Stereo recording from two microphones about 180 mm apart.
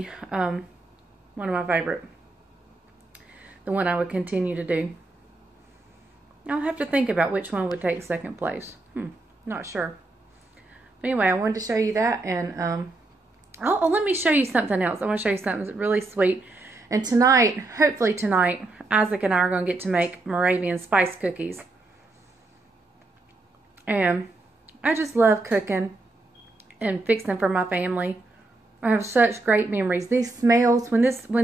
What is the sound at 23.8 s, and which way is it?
Speech, 10° right (ahead or behind).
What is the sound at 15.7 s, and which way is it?
Speech, 10° right (ahead or behind).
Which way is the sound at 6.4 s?
5° right (ahead or behind).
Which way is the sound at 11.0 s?
10° right (ahead or behind).